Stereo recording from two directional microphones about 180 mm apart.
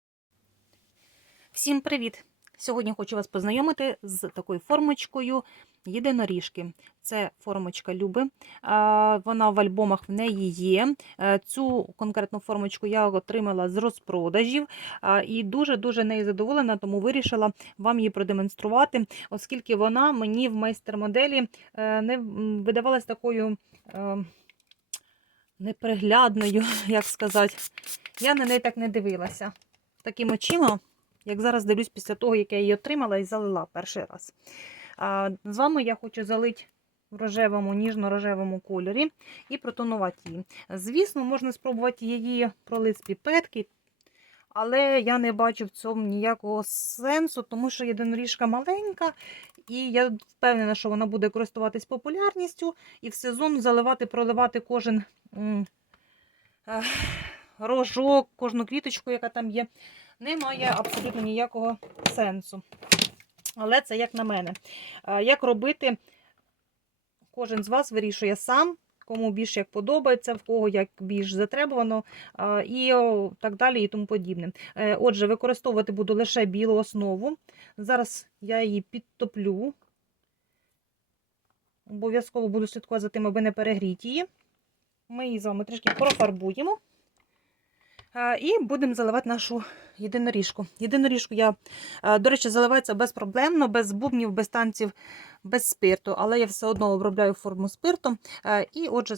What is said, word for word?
Всім привіт! Сьогодні хочу вас познайомити з такою формочкою єдиноріжки. Це формочка Люби, вона в альбомах в неї є. Цю конкретну формочку я отримала з розпродажів і дуже-дуже нею задоволена, тому вирішила вам її продемонструвати, оскільки вона мені в майстер-моделі не видавалась такою неприглядною, як сказати. Я на неї так не дивилася. Таким очима, як зараз дивлюсь після того, як я її отримала і залила перший раз. А з вами я хочу залити в рожевому, ніжно-рожевому кольорі і протонувати її. Звісно, можна спробувати її пролити з піпетки, але я не бачу в цьому ніякого сенсу, тому що єдиноріжка маленька, і я впевнена, що вона буде користуватись популярністю і в сезон заливати, проливати кожен м е рожок, кожну квіточку, яка там є, немає абсолютно ніякого сенсу. Але це як на мене. Як робити, кожен з вас вирішує сам, кому більше як подобається, в кого як більш затребувано і так далі і тому подібне. Отже, використовувати буду лише білу основу. Зараз я її підтоплю. Обов'язково буду слідкувати за тим, аби не перегріти її. Ми її з вами трішки профарбуємо. І будемо заливати нашу єдиноріжку. Єдиноріжку я, до речі, заливається безпроблемно, без бубнів, без танців, без спирту. Але я все одно обробляю форму спиртом. І отже,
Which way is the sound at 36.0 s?
65° right (ahead or behind).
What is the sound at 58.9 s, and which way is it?
Speech, 25° right (ahead or behind).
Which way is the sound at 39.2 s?
15° left (ahead or behind).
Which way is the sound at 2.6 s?
25° right (ahead or behind).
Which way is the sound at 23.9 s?
50° right (ahead or behind).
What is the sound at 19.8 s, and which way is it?
Speech, 45° right (ahead or behind).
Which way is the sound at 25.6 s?
45° right (ahead or behind).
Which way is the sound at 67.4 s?
55° right (ahead or behind).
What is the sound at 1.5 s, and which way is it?
Speech, 10° right (ahead or behind).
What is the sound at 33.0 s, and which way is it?
Speech, 5° left (ahead or behind).